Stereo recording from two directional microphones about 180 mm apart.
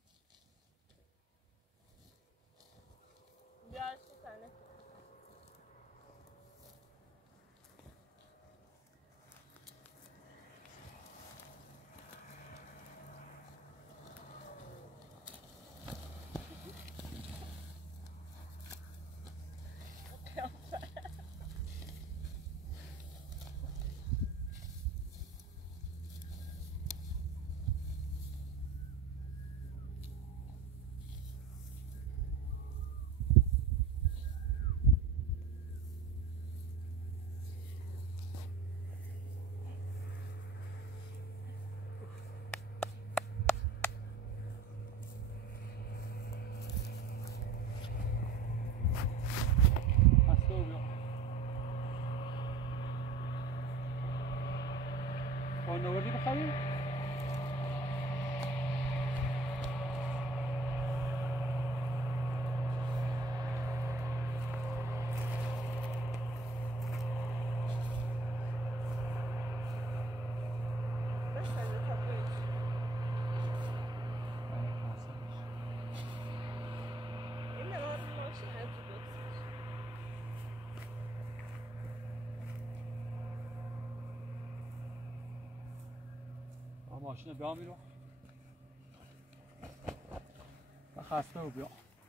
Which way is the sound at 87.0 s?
10° right (ahead or behind).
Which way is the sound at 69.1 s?
10° right (ahead or behind).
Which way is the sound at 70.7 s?
15° right (ahead or behind).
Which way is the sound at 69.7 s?
10° right (ahead or behind).